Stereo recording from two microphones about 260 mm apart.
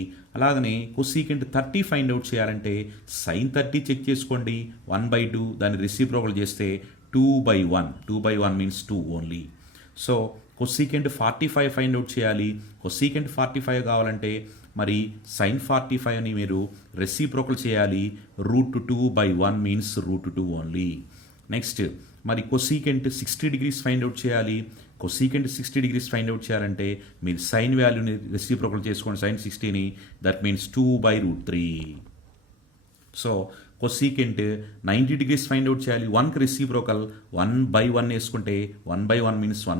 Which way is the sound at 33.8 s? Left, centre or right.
Left.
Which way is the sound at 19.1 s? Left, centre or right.
Left.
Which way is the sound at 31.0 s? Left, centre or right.
Left.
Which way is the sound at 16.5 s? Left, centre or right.
Left.